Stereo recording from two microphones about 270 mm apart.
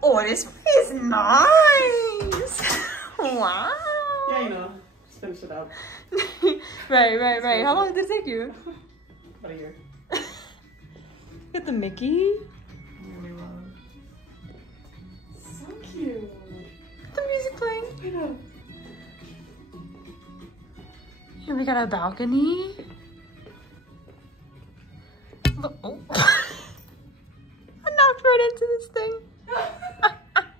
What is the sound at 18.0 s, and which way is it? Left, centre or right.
Music, left.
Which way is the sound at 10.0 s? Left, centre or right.
Centre.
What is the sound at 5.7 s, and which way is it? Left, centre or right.
Speech, centre.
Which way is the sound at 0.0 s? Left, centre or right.
Centre.